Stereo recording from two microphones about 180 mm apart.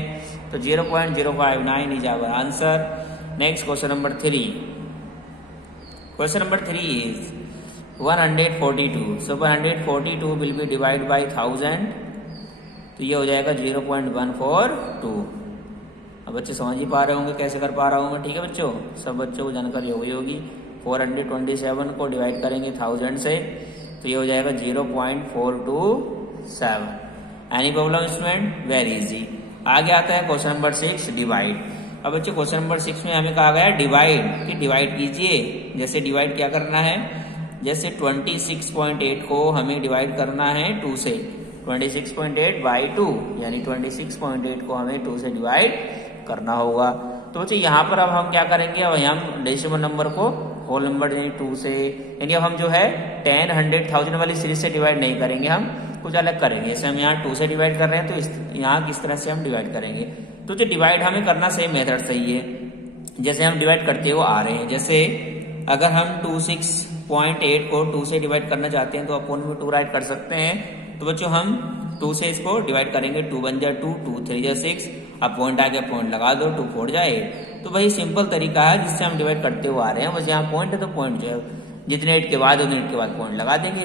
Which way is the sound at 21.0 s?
25° left (ahead or behind).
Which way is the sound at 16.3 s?
30° left (ahead or behind).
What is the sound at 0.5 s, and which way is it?
A man's voice, 20° left (ahead or behind).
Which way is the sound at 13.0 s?
25° left (ahead or behind).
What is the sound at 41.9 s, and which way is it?
A man's voice, 20° left (ahead or behind).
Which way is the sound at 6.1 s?
30° left (ahead or behind).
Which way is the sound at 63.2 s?
25° left (ahead or behind).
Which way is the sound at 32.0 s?
35° left (ahead or behind).